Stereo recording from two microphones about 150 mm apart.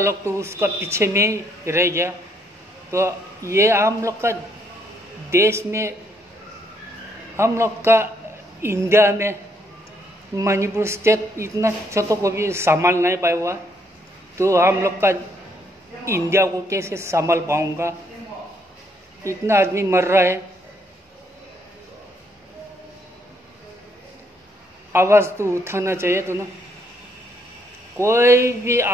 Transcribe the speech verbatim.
लोग तो उसका पीछे में रह गया। तो ये हम लोग का देश में, हम लोग का इंडिया में मणिपुर स्टेट इतना छोटों को भी संभाल नहीं पाया हुआ, तो हम लोग का इंडिया को कैसे संभाल पाऊंगा? इतना आदमी मर रहा है। आवाज़ तो उठाना चाहिए तो ना, कोई भी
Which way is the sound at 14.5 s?
20° right (ahead or behind).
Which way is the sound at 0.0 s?
20° right (ahead or behind).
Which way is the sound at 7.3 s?
20° right (ahead or behind).